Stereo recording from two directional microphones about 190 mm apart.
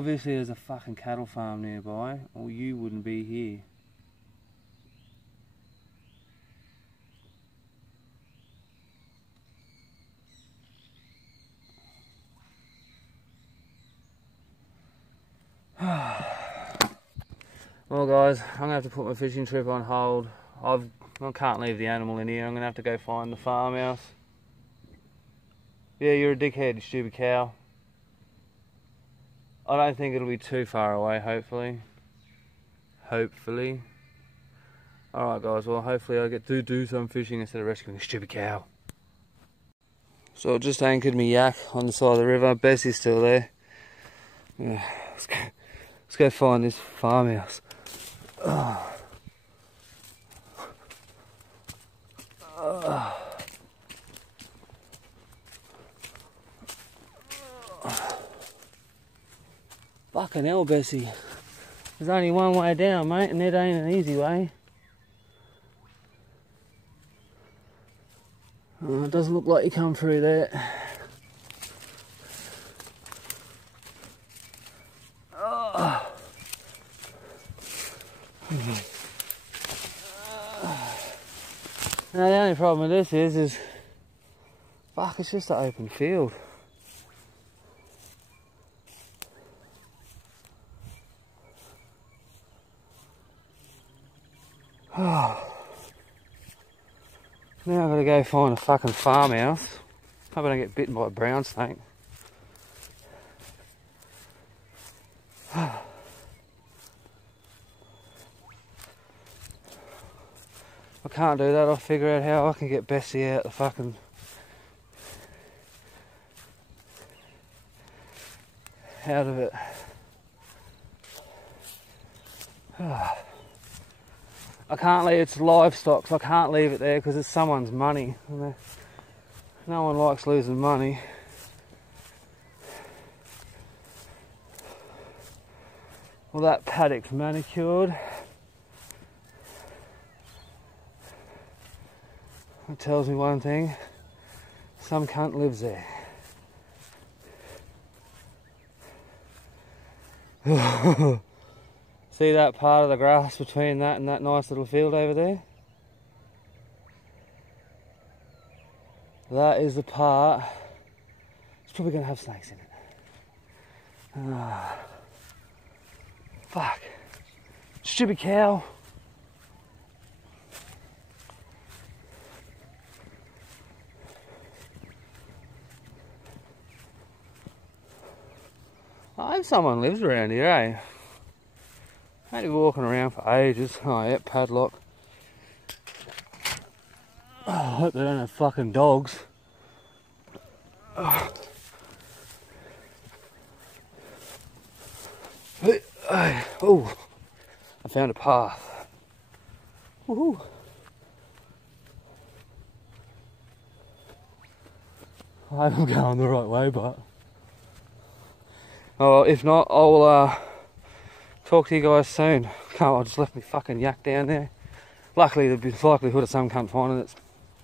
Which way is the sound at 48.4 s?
15° right (ahead or behind).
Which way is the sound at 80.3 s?
20° right (ahead or behind).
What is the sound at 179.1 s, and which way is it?
Speech, 15° left (ahead or behind).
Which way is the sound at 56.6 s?
10° right (ahead or behind).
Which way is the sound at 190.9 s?
5° left (ahead or behind).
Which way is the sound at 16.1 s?
5° right (ahead or behind).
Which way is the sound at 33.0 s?
5° right (ahead or behind).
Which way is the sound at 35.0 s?
10° right (ahead or behind).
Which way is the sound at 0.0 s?
5° left (ahead or behind).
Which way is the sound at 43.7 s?
Centre (ahead or behind).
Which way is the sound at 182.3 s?
10° left (ahead or behind).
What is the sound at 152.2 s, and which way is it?
Speech, 35° left (ahead or behind).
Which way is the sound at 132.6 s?
5° left (ahead or behind).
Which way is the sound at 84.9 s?
20° right (ahead or behind).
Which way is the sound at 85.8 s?
10° right (ahead or behind).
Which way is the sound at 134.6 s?
15° left (ahead or behind).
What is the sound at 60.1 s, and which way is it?
Speech, 25° right (ahead or behind).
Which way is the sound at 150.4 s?
10° left (ahead or behind).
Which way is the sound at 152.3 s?
35° left (ahead or behind).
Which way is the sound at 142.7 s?
15° left (ahead or behind).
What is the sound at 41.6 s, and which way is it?
Speech, 20° left (ahead or behind).